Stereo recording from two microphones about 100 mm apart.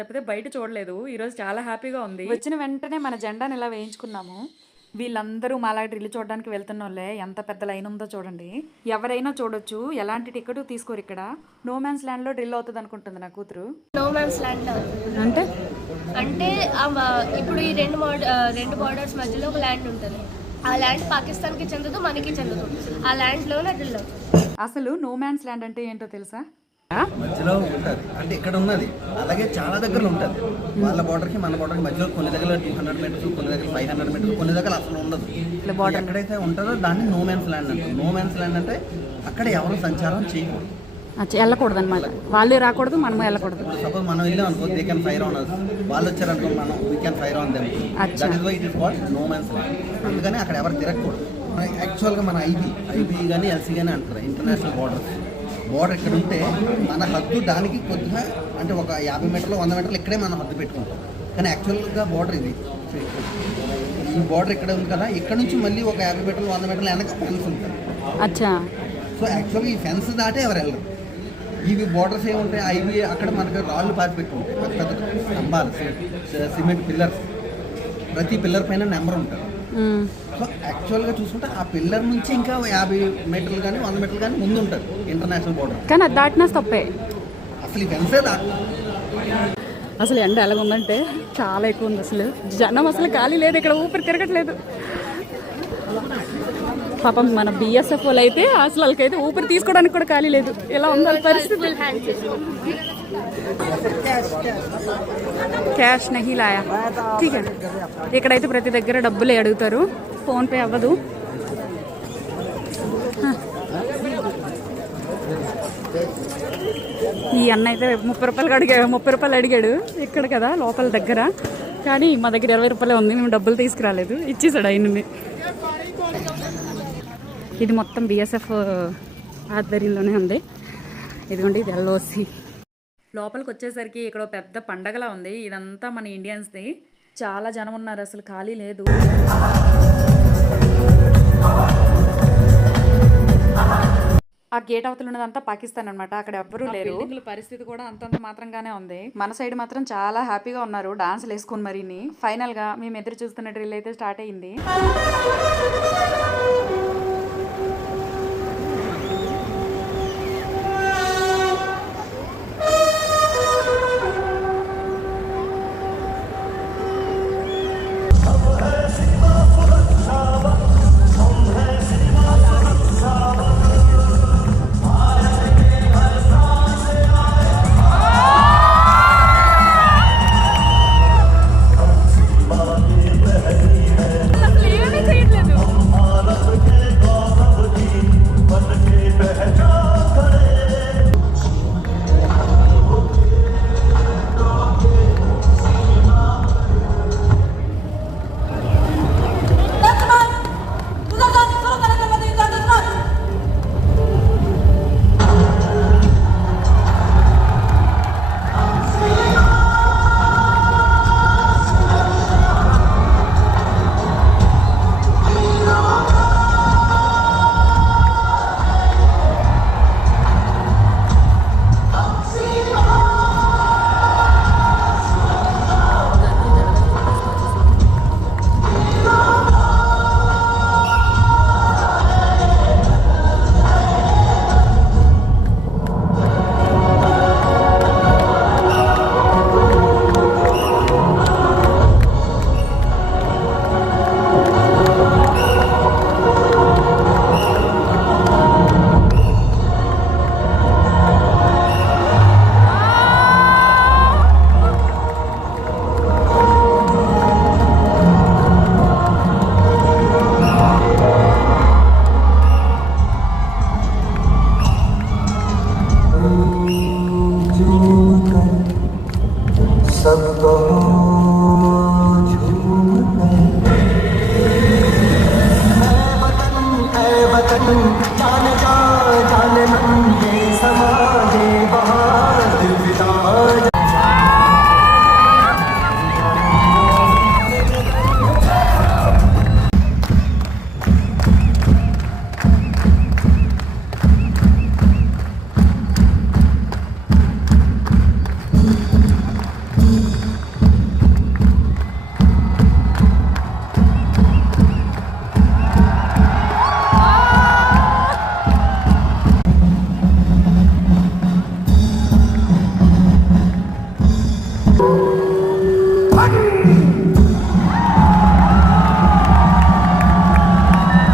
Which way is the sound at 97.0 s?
50° left (ahead or behind).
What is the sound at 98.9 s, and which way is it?
Speech, 40° left (ahead or behind).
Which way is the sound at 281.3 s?
25° left (ahead or behind).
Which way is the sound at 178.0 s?
5° left (ahead or behind).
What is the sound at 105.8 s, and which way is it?
Speech, 20° left (ahead or behind).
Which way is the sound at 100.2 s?
35° left (ahead or behind).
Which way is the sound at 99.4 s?
25° left (ahead or behind).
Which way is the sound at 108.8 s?
Centre (ahead or behind).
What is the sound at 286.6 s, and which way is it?
Music, 5° left (ahead or behind).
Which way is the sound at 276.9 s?
20° left (ahead or behind).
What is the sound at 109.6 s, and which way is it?
Speech, 25° left (ahead or behind).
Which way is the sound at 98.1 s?
70° left (ahead or behind).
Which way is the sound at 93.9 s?
10° left (ahead or behind).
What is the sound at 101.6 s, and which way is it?
A woman's voice, 10° right (ahead or behind).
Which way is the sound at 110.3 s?
Centre (ahead or behind).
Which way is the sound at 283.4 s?
25° left (ahead or behind).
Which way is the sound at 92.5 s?
55° left (ahead or behind).